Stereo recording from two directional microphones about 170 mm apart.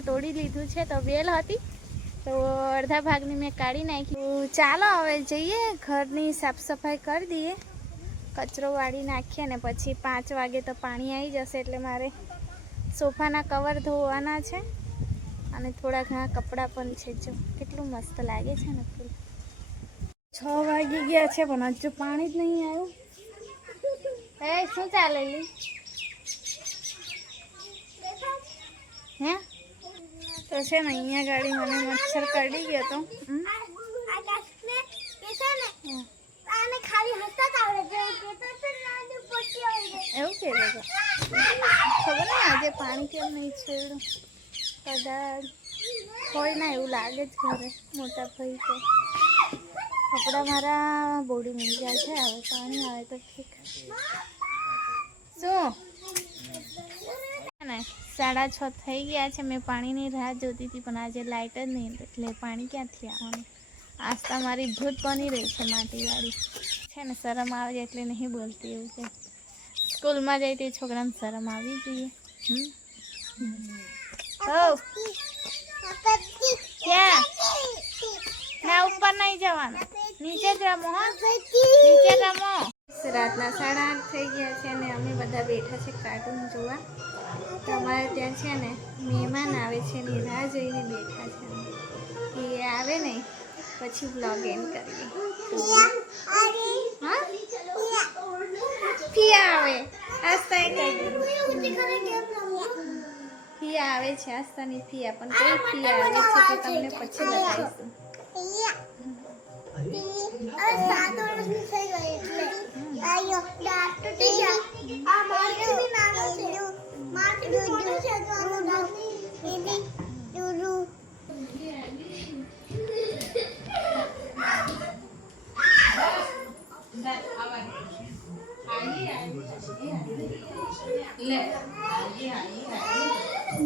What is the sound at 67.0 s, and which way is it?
A child's voice, 5° right (ahead or behind).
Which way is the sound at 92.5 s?
5° right (ahead or behind).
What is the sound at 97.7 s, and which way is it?
A child's voice, 15° right (ahead or behind).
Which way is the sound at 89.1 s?
5° right (ahead or behind).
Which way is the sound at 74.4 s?
10° right (ahead or behind).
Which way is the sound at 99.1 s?
Centre (ahead or behind).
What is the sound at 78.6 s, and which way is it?
A woman's voice, 10° right (ahead or behind).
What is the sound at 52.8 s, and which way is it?
Speech, 20° right (ahead or behind).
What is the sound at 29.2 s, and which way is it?
Speech, 15° right (ahead or behind).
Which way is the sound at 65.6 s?
10° left (ahead or behind).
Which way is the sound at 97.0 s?
Centre (ahead or behind).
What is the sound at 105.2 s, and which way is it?
A woman's voice, 30° right (ahead or behind).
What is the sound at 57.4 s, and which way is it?
A child's voice, 10° right (ahead or behind).